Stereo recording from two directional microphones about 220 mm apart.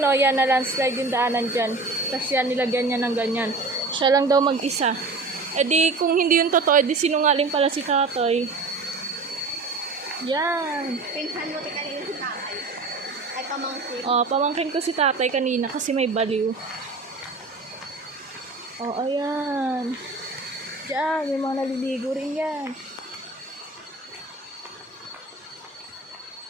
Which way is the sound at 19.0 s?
20° right (ahead or behind).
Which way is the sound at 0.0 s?
10° right (ahead or behind).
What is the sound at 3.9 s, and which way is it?
A woman's voice, 20° right (ahead or behind).